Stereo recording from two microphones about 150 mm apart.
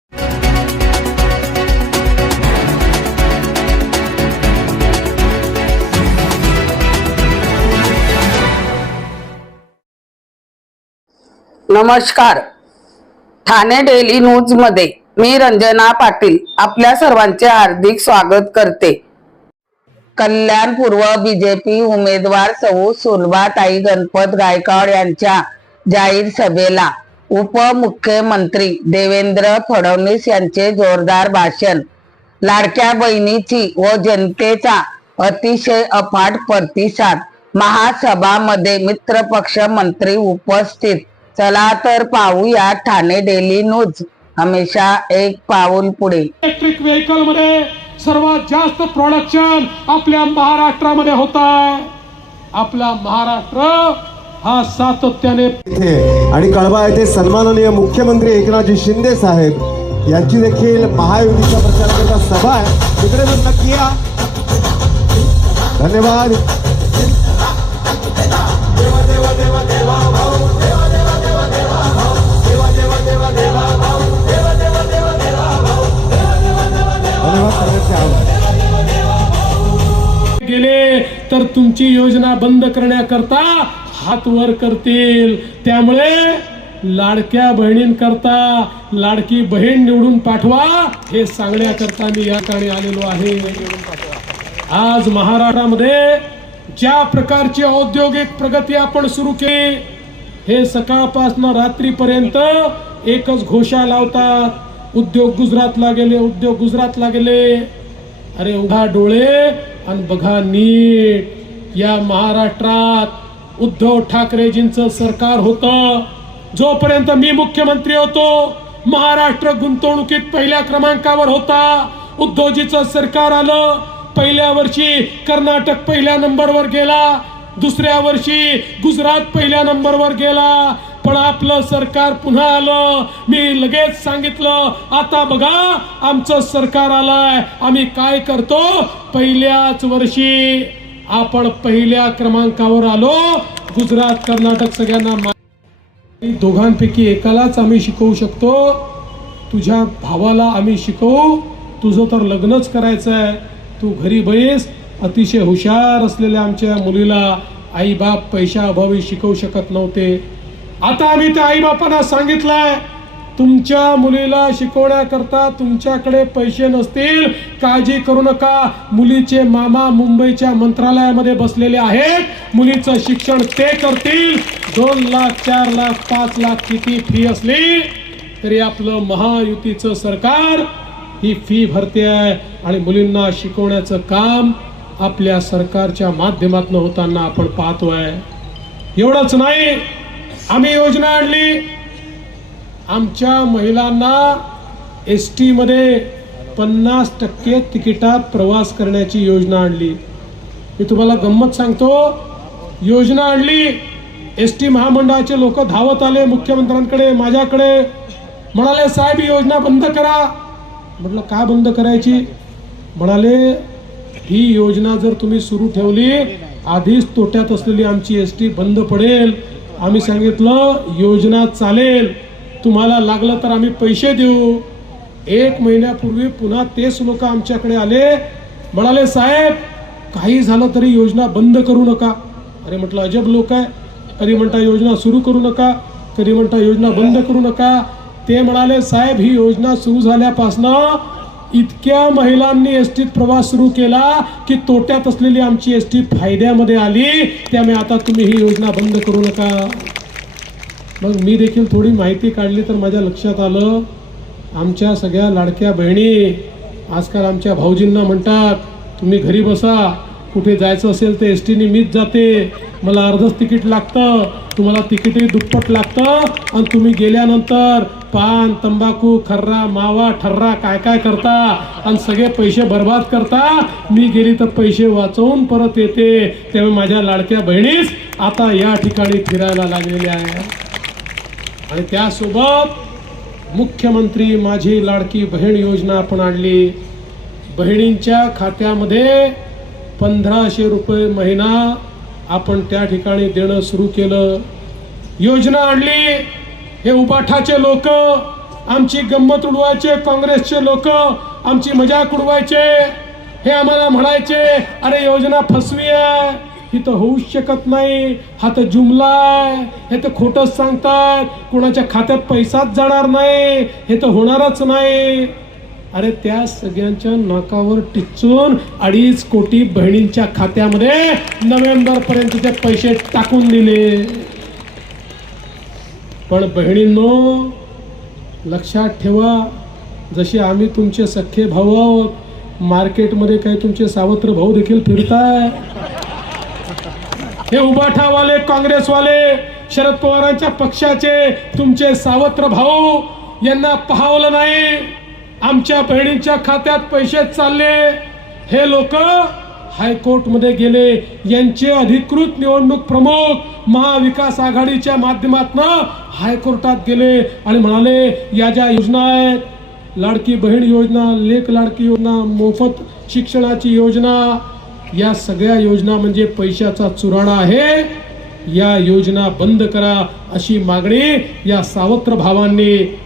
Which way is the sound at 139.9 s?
60° right (ahead or behind).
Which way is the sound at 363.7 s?
50° right (ahead or behind).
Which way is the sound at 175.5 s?
55° right (ahead or behind).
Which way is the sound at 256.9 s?
55° right (ahead or behind).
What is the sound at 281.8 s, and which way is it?
A man's voice, 50° right (ahead or behind).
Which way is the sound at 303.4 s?
50° right (ahead or behind).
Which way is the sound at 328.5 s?
55° right (ahead or behind).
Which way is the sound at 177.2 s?
50° right (ahead or behind).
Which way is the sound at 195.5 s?
50° right (ahead or behind).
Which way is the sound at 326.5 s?
50° right (ahead or behind).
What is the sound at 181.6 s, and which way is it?
Speech, 50° right (ahead or behind).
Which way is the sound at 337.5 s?
55° right (ahead or behind).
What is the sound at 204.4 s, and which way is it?
Speech, 50° right (ahead or behind).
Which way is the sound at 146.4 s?
50° right (ahead or behind).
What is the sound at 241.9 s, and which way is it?
A man's voice, 50° right (ahead or behind).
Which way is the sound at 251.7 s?
50° right (ahead or behind).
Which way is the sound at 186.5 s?
50° right (ahead or behind).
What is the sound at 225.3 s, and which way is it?
A man's voice, 55° right (ahead or behind).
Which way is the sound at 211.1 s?
50° right (ahead or behind).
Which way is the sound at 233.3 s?
50° right (ahead or behind).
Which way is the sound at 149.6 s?
50° right (ahead or behind).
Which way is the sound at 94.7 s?
55° right (ahead or behind).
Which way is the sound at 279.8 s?
70° right (ahead or behind).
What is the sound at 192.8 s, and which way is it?
Speech, 50° right (ahead or behind).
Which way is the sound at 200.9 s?
50° right (ahead or behind).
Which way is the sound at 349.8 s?
60° right (ahead or behind).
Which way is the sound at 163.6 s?
55° right (ahead or behind).